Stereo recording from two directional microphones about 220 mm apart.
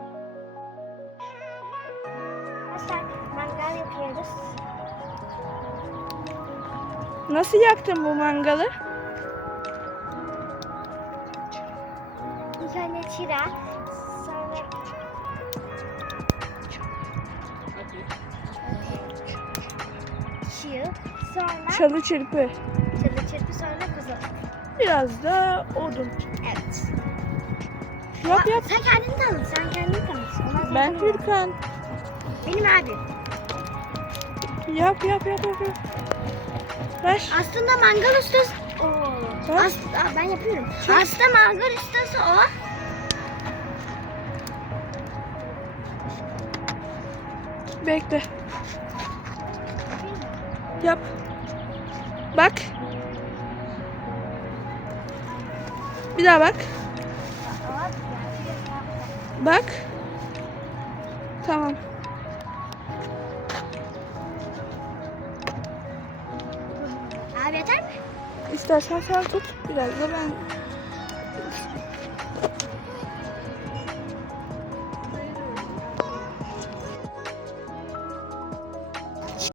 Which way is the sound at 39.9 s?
45° right (ahead or behind).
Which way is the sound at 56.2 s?
Centre (ahead or behind).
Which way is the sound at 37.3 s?
50° right (ahead or behind).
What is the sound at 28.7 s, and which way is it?
Speech, 50° right (ahead or behind).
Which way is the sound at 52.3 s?
Centre (ahead or behind).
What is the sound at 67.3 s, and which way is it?
Music, 45° right (ahead or behind).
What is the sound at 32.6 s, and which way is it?
Speech, 45° right (ahead or behind).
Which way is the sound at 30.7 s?
15° right (ahead or behind).